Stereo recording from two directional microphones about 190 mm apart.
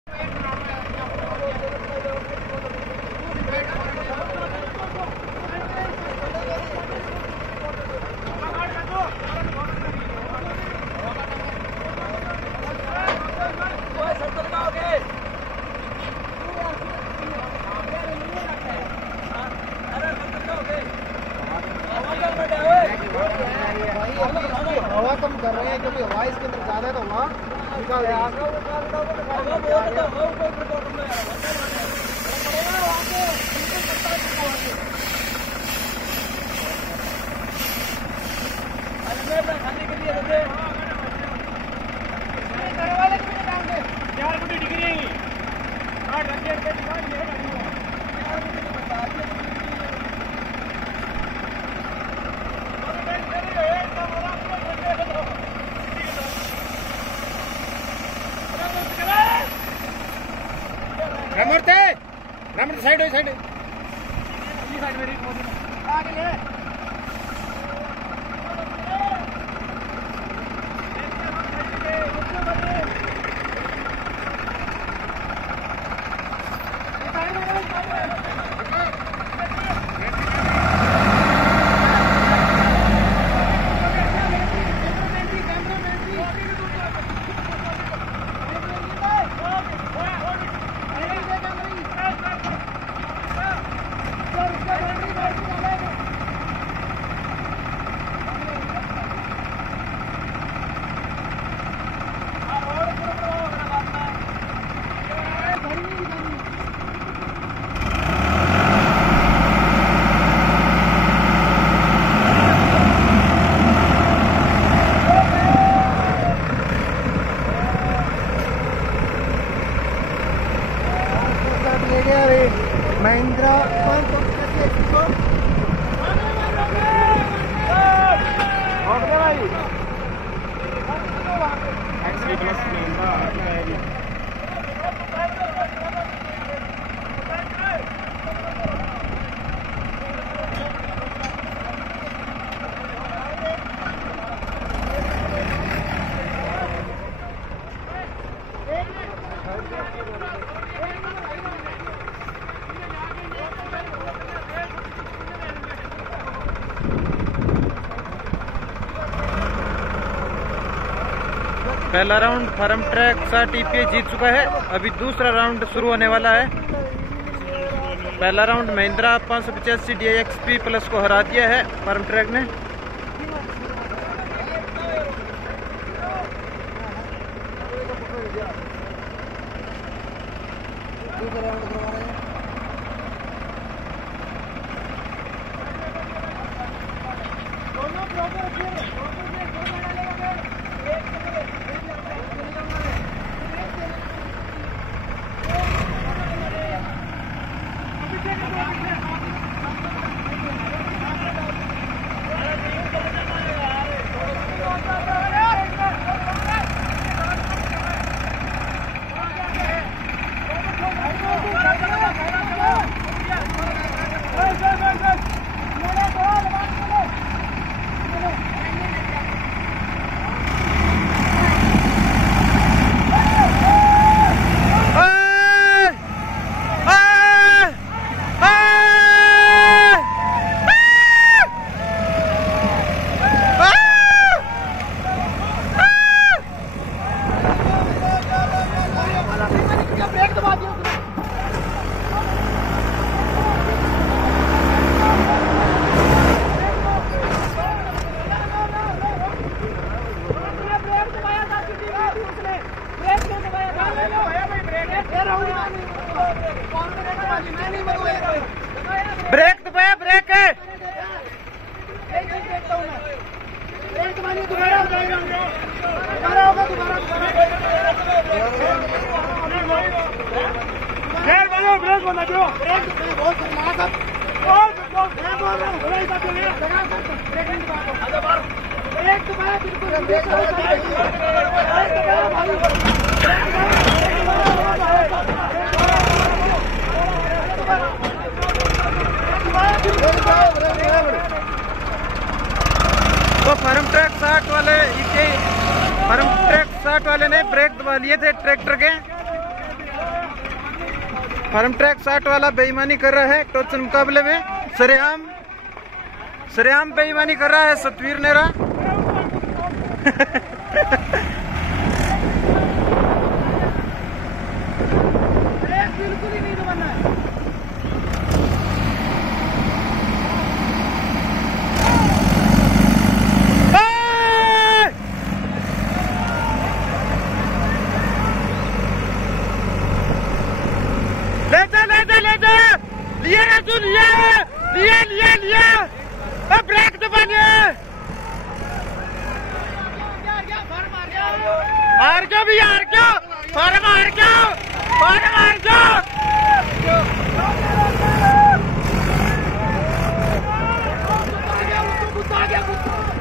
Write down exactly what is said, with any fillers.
हवा कम कर रहे हैं क्योंकि हवा इसके अंदर ज्यादा है तो वहाँ निकाल खाने के लिए चार गुटी डिग्री है आठ रखे रमरते रमरते साइड साइड साइड मेरी आगे ले महिंद्रा पाँच सौ पहला राउंड फार्म ट्रैक सा टीपीए जीत चुका है। अभी दूसरा राउंड शुरू होने वाला है। पहला राउंड महिंद्रा पाँच सौ पचासी डी एक्स पी प्लस को हरा दिया है फार्म ट्रैक ने। राउंड करवा रहे हैं। दोनों ब्लॉकर फिर दोनों से दो गाड़ा लेगा फिर एक से एक लगता है चले जाऊंगा मैं अभी से के दो ब्रेक दबाया ब्रेक है ब्रेक दबानी दोबारा दोबारा होगा दोबारा खैर बोलो ब्रेक बोला जो ब्रेक बहुत खतरनाक है और मैं बोल रहा हूं बड़ा बात है लगा सकते ब्रेक नहीं दबाओ अरे बार ब्रेक दबाया बिल्कुल ब्रेक दबाया भाई तो फार्म ट्रैक साठ वाले इसे फार्म ट्रैक साठ वाले ने ब्रेक दबा लिए थे ट्रैक्टर के। फार्म ट्रैक साठ वाला बेईमानी कर रहा है टोचन मुकाबले में सरेआम सरेआम बेईमानी कर रहा है सतवीर नेरा। बिल्कुल ही नहीं दबाना है। लिया तू लिया लिया लिया लिया अब ब्रेक दबाने हार गया भी हार गया फार्म हार गया फार्म हार गया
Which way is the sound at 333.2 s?
10° right (ahead or behind).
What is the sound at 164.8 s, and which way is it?
A man's voice, 10° right (ahead or behind).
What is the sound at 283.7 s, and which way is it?
Vehicle, 35° right (ahead or behind).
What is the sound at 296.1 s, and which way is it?
Vehicle, 10° right (ahead or behind).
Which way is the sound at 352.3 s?
50° right (ahead or behind).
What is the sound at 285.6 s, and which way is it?
Vehicle, 35° right (ahead or behind).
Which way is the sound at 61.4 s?
55° right (ahead or behind).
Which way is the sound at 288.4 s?
35° right (ahead or behind).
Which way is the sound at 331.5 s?
10° right (ahead or behind).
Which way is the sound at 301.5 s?
20° right (ahead or behind).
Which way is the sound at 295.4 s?
30° right (ahead or behind).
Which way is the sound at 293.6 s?
10° right (ahead or behind).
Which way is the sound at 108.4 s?
5° right (ahead or behind).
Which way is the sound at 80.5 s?
Centre (ahead or behind).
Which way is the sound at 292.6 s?
20° right (ahead or behind).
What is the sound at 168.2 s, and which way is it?
A man's voice, 10° right (ahead or behind).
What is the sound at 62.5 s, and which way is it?
Vehicle, 55° right (ahead or behind).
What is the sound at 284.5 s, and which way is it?
Vehicle, 20° right (ahead or behind).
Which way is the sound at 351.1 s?
25° right (ahead or behind).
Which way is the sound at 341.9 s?
10° right (ahead or behind).